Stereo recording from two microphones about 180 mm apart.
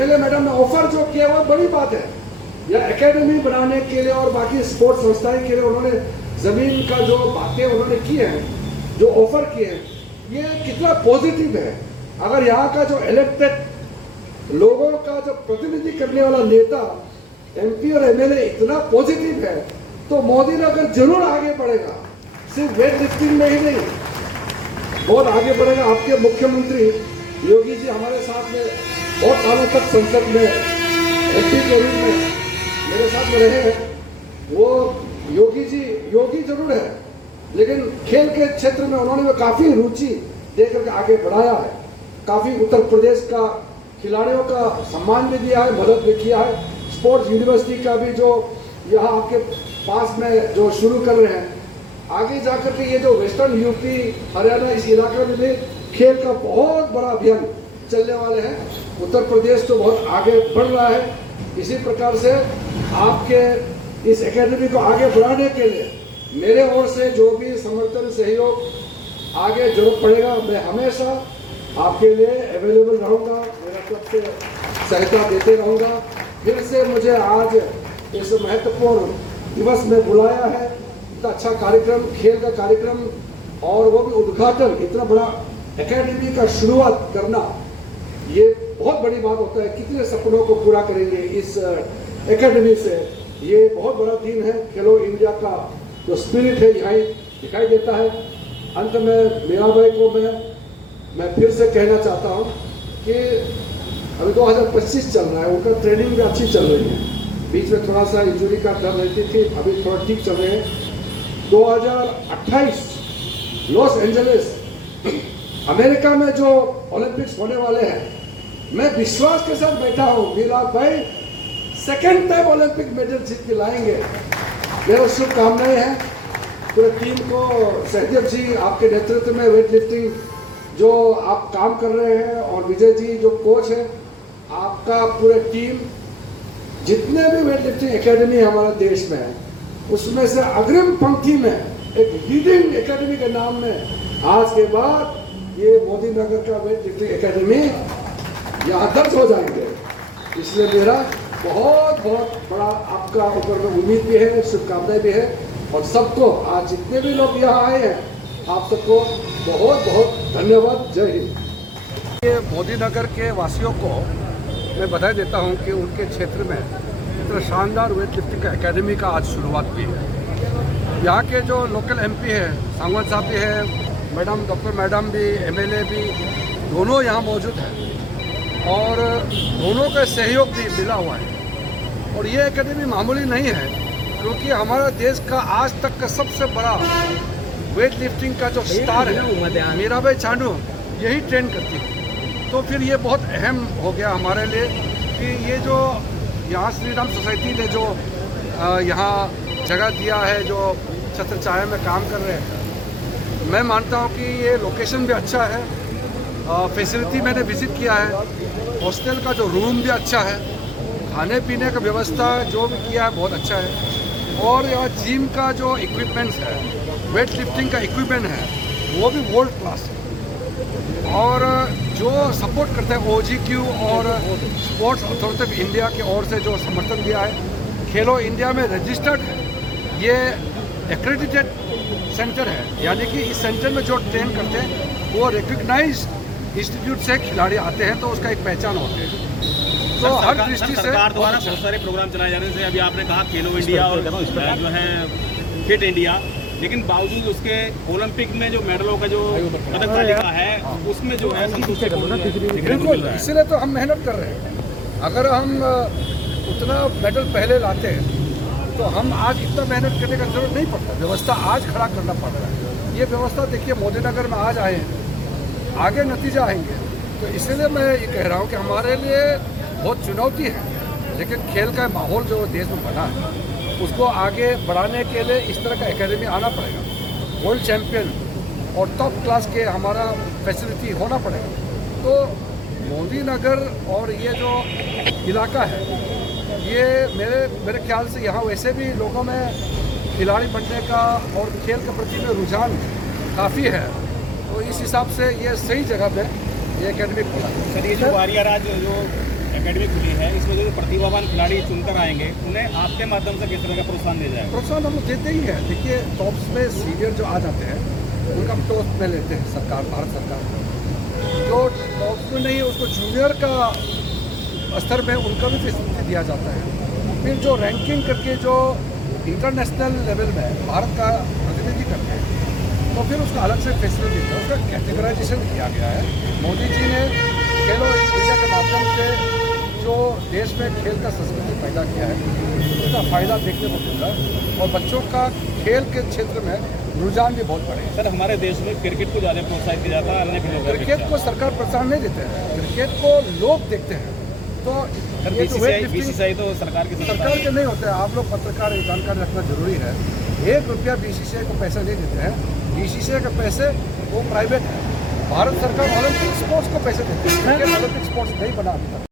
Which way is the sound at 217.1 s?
5° right (ahead or behind).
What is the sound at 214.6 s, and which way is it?
Speech, 5° right (ahead or behind).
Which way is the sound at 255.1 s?
5° right (ahead or behind).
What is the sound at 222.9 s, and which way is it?
Speech, centre (ahead or behind).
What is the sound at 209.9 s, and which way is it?
Speech, centre (ahead or behind).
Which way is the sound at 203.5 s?
5° right (ahead or behind).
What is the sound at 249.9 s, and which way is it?
Speech, 55° left (ahead or behind).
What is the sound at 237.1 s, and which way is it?
Speech, 5° right (ahead or behind).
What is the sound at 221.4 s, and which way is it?
Speech, 5° right (ahead or behind).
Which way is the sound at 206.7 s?
5° right (ahead or behind).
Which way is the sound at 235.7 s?
Centre (ahead or behind).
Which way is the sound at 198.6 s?
5° right (ahead or behind).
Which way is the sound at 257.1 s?
5° right (ahead or behind).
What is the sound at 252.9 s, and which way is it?
Speech, 10° right (ahead or behind).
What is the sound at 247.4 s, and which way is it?
Speech, 60° left (ahead or behind).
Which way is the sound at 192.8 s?
5° right (ahead or behind).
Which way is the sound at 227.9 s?
Centre (ahead or behind).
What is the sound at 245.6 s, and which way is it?
Speech, 60° left (ahead or behind).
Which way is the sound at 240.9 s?
65° left (ahead or behind).